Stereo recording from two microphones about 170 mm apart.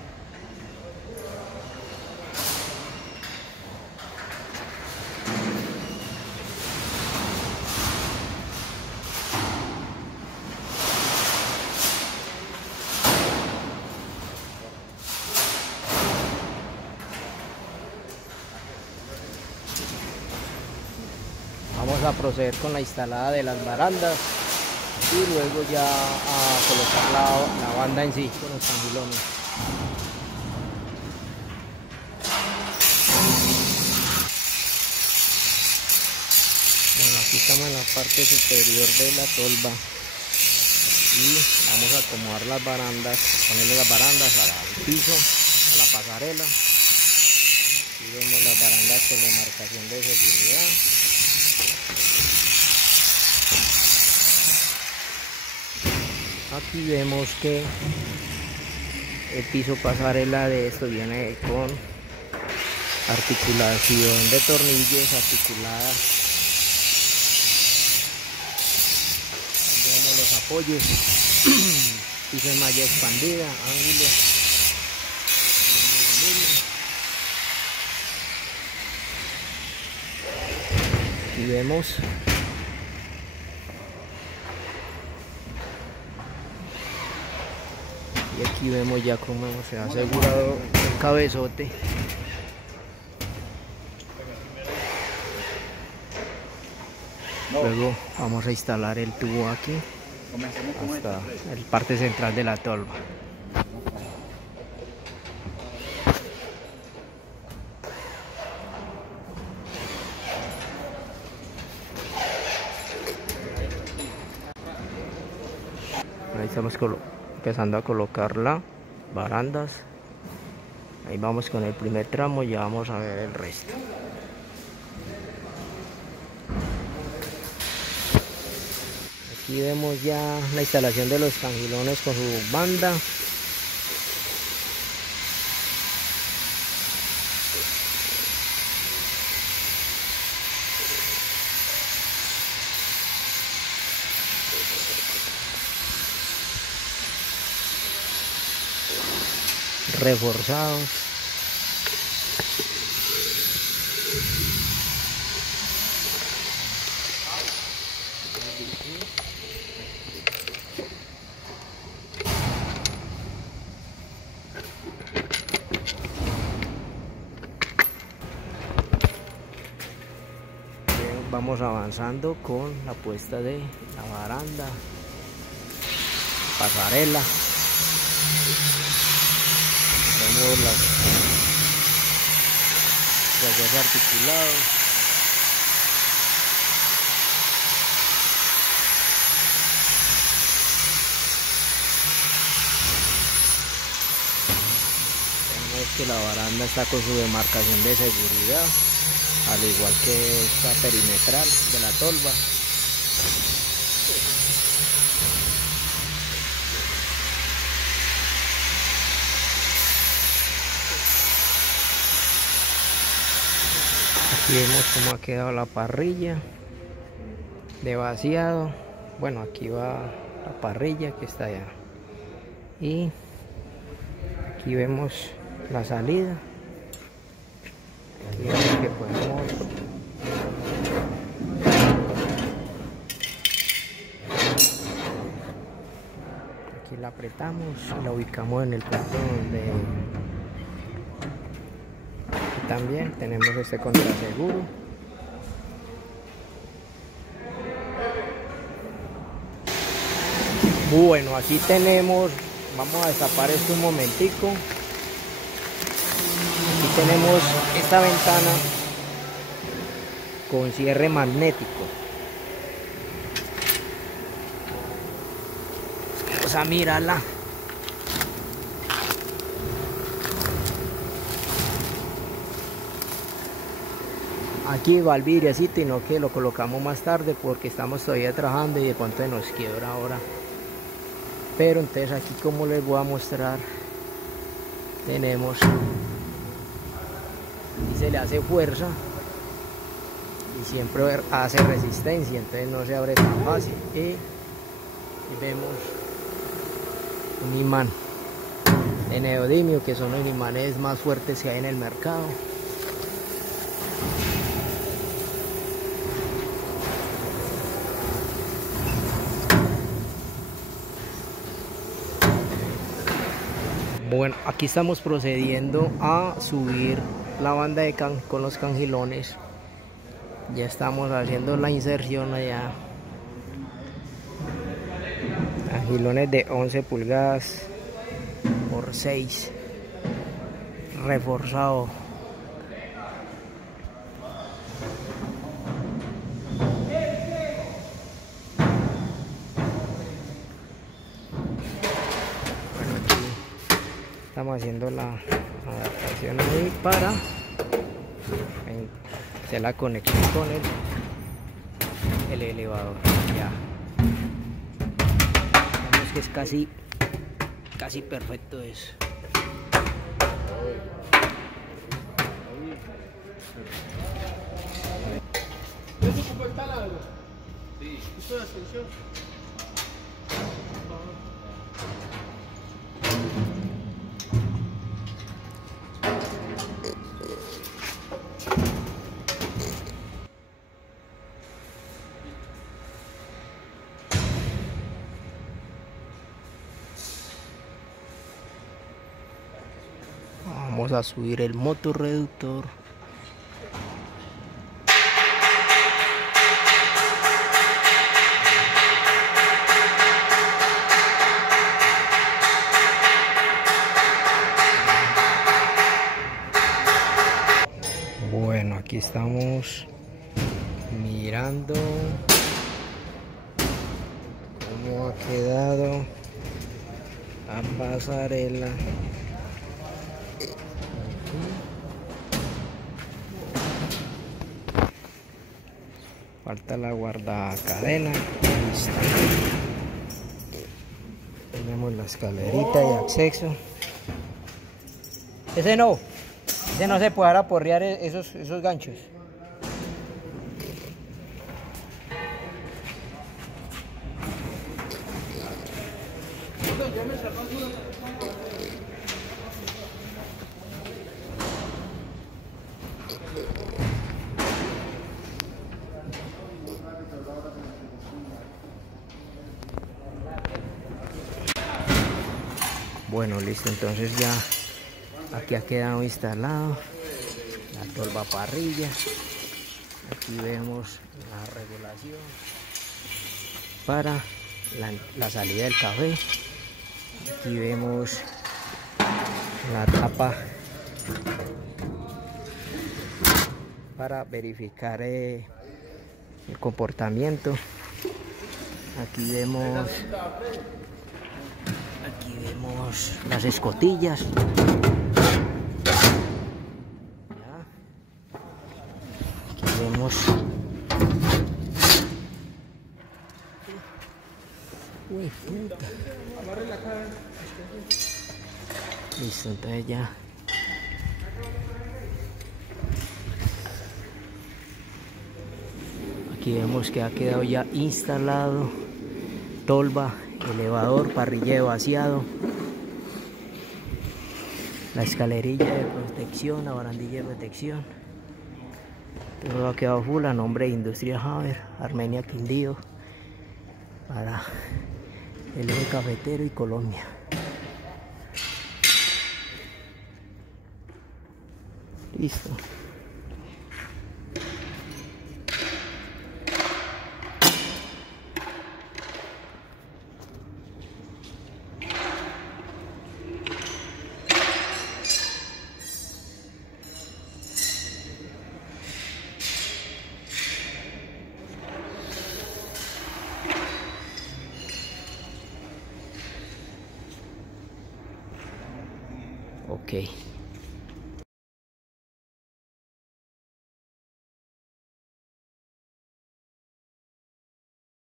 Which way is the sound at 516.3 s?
10° right (ahead or behind).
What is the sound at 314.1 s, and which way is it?
Speech, 5° right (ahead or behind).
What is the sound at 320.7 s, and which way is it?
Speech, 15° right (ahead or behind).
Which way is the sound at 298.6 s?
20° right (ahead or behind).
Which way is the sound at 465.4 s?
20° right (ahead or behind).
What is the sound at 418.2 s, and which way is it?
Speech, 15° right (ahead or behind).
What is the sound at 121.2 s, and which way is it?
Speech, 5° right (ahead or behind).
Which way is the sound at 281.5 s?
15° right (ahead or behind).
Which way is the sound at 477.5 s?
15° right (ahead or behind).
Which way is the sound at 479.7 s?
15° right (ahead or behind).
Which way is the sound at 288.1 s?
15° right (ahead or behind).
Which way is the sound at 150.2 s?
5° left (ahead or behind).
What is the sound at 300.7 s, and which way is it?
Speech, 20° right (ahead or behind).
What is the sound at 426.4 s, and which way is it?
Speech, 15° right (ahead or behind).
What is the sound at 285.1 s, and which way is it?
Speech, 25° right (ahead or behind).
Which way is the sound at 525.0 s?
15° right (ahead or behind).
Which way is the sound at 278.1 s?
10° right (ahead or behind).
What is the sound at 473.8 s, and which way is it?
Speech, 20° right (ahead or behind).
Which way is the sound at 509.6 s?
15° right (ahead or behind).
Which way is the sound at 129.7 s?
20° right (ahead or behind).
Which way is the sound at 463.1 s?
15° right (ahead or behind).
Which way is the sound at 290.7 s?
20° right (ahead or behind).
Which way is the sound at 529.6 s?
10° right (ahead or behind).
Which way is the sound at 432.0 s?
20° right (ahead or behind).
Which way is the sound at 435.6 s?
10° right (ahead or behind).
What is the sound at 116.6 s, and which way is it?
Speech, 10° right (ahead or behind).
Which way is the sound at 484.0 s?
15° right (ahead or behind).